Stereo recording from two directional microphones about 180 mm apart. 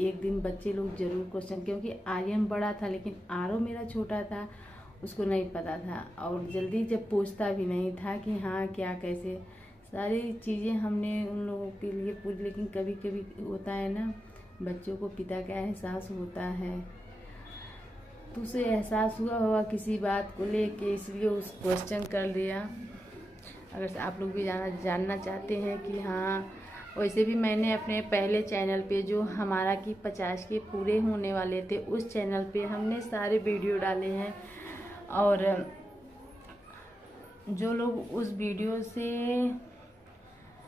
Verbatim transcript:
एक दिन बच्चे लोग जरूर क्वेश्चन, क्योंकि आर्यन बड़ा था लेकिन आरो मेरा छोटा था, उसको नहीं पता था और जल्दी जब पूछता भी नहीं था कि हाँ क्या कैसे, सारी चीज़ें हमने उन लोगों के लिए पूछ। लेकिन कभी कभी होता है ना, बच्चों को पिता का एहसास होता है, तो उसे एहसास हुआ होगा किसी बात को लेके, इसलिए उस क्वेश्चन कर लिया। अगर आप लोग भी जाना जानना चाहते हैं कि हाँ, वैसे भी मैंने अपने पहले चैनल पे जो हमारा कि पचास के पूरे होने वाले थे, उस चैनल पे हमने सारे वीडियो डाले हैं और जो लोग उस वीडियो से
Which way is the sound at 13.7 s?
10° left (ahead or behind).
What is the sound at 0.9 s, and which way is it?
A woman's voice, 5° left (ahead or behind).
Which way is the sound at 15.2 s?
10° left (ahead or behind).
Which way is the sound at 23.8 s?
10° left (ahead or behind).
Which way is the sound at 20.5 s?
5° left (ahead or behind).